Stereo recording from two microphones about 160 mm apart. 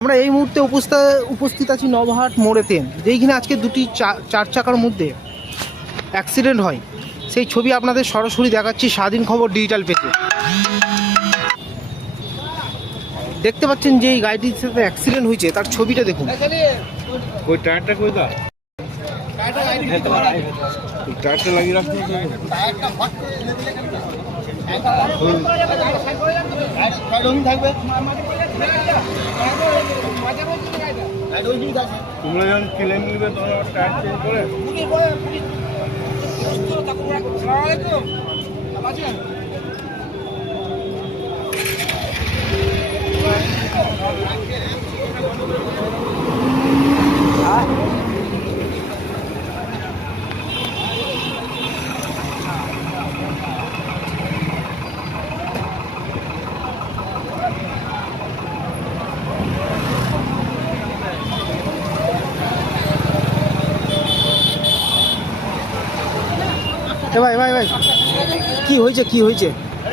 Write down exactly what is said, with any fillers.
আমরা এই মুহূর্তে উপস্থিত আছি নবহাট মোড়েতে, যেইখানে আজকে দুটি চার চাকার মধ্যে অ্যাক্সিডেন্ট হয়। সেই ছবি আপনাদের সরাসরি দেখাচ্ছি স্বাধীন খবর ডিজিটাল পেজে। দেখতে পাচ্ছেন যে এই গাড়িটির সাথে অ্যাক্সিডেন্ট হয়েছে তার ছবিটা দেখুন। ওই টায়ারটা কই দা? টায়ারটা লাগিয়ে রাখুন। তোমরা যখন ক্লেম নিবে তোমরা টায়ার চেঞ্জ করে ভাই ভাই ভাই কি হয়েছে কি হয়েছে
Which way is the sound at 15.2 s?
5° right (ahead or behind).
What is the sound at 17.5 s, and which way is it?
Speech, 90° left.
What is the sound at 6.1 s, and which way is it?
Speech, centre (ahead or behind).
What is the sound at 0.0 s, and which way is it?
Speech, 15° right (ahead or behind).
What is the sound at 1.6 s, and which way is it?
Speech, 30° right (ahead or behind).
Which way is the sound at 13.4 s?
5° left (ahead or behind).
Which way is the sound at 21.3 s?
50° left (ahead or behind).